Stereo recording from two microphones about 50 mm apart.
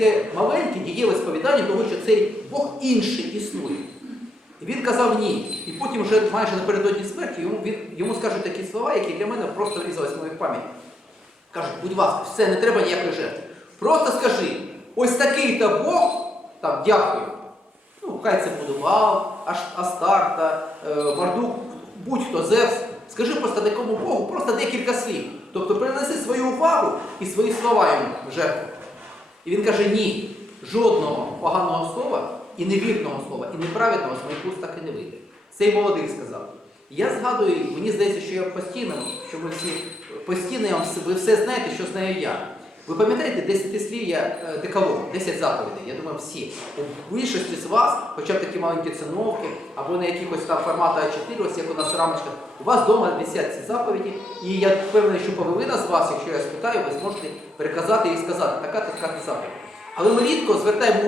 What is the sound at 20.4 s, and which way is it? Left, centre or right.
A man's voice, centre.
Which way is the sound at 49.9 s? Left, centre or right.
Centre.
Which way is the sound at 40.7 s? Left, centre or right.
Centre.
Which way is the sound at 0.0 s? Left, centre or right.
Centre.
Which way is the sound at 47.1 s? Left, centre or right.
Centre.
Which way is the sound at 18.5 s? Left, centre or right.
Right.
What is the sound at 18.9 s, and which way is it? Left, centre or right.
A man's voice, centre.